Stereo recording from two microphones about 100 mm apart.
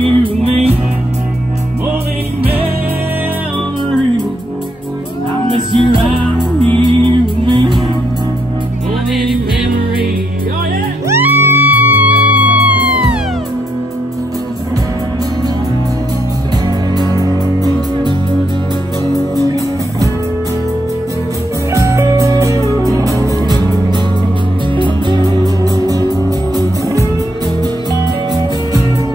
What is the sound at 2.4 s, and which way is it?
Music, 75° right (ahead or behind).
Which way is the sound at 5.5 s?
60° right (ahead or behind).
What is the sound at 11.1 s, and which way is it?
Music, 20° right (ahead or behind).